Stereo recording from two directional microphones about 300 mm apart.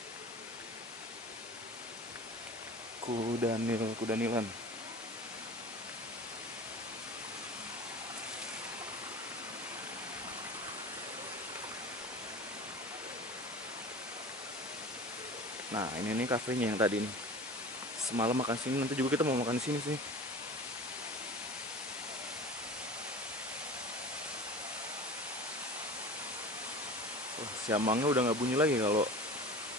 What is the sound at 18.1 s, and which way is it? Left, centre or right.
Speech, centre.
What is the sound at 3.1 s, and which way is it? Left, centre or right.
Speech, right.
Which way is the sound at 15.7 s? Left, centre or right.
Centre.